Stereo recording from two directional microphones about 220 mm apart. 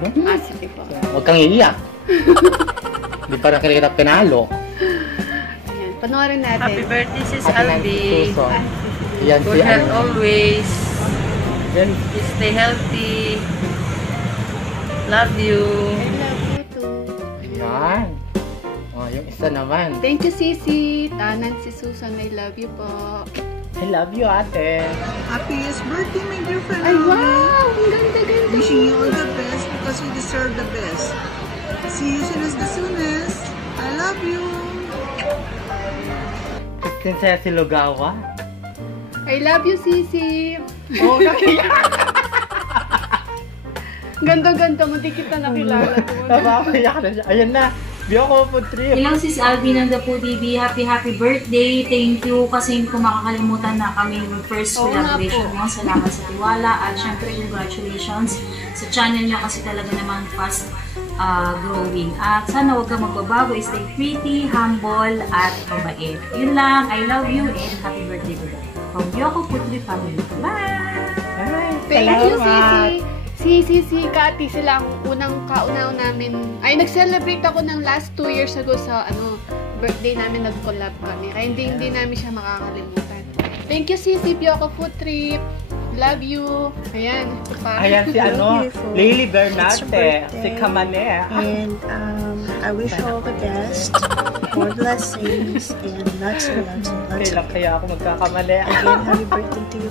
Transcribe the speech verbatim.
Ah, sige po. So, huwag kang iiyak. Hindi pa rin kita pinalo. Ayan, panoorin natin. Happy birthday, Sis Albi. Good health always. Stay healthy. Love you. I love you too. Ayan. Oh, yung isa naman. Thank you, Sisi. Tanan si Susan. I love you po. I love you, ate. Happiest birthday, my dear friend. Ay, wow! Ang ganda-ganda. Wishing you all the best because you deserve the best. See you soon as the soonest. I love you. Christine si Lugawa. I love you, Sisi. Oh, ganda-ganda. Munti kita nakilala. Napapaiyak na siya. Ayan na. Hello, Sis Albi ng The Food T V. Happy, happy birthday. Thank you kasi kung makakalimutan na kami yung first collaboration mo. Salamat sa tiwala. At syempre, congratulations sa channel nyo kasi talaga naman fast uh, growing. At sana huwag kang magbabago. Stay pretty, humble, at mabait. Yun lang. I love you and happy birthday to you. From Yoko Putri family. Bye! Bye! Thank you, Sisi! Si, si, si, Kati, sila ang unang kauna namin. Ay, nag-celebrate ako ng last two years ago sa, ano, birthday namin, nag-collab kami. Kaya hindi, hindi namin siya makakalimutan. Thank you, Sisi, Yoko Food Trip. Love you. Ayan. Ayan si, ano, Lily Bernarte. Si Kamane. And, um, I wish you all the best. More blessings. And lots and lots and lots. Kailan kaya ako magkakamali. Again, happy birthday to you.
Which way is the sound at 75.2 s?
45° left (ahead or behind).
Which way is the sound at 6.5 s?
Centre (ahead or behind).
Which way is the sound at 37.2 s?
40° left (ahead or behind).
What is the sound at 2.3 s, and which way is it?
Speech, centre (ahead or behind).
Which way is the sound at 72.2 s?
45° left (ahead or behind).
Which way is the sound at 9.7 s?
Centre (ahead or behind).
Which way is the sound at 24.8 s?
Centre (ahead or behind).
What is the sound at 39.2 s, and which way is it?
A woman's voice, 45° left (ahead or behind).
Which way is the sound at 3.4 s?
45° left (ahead or behind).